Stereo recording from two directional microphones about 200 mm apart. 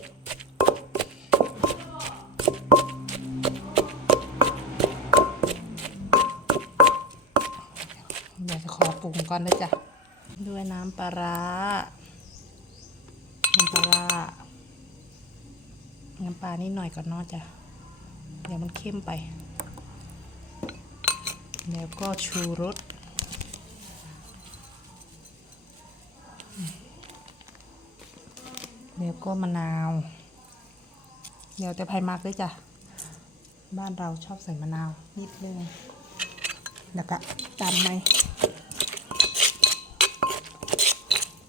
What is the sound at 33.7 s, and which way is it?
Speech, 10° left (ahead or behind).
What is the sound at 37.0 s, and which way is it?
Speech, 15° right (ahead or behind).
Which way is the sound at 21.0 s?
10° right (ahead or behind).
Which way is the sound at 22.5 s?
10° left (ahead or behind).